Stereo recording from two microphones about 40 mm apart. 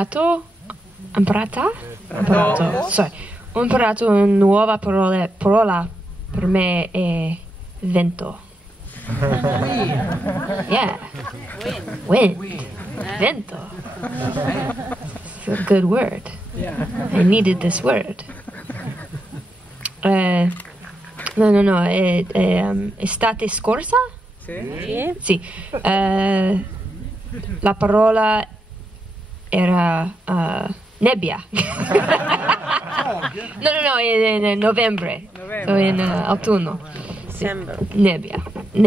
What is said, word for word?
Imparato? Imparato. No. Sorry. Ho imparato una nuova parola, parola per me è vento. Yeah. Wind. Vento. It's a good word. I needed this word. Uh, no, no, no. È, è, um, estate scorsa? Sì. Sì. Uh, la parola era uh, nebbia. no, no, no, è in novembre. So in uh, autunno. Sì. Nebbia.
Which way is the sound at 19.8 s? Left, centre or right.
Right.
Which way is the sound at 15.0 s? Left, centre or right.
Right.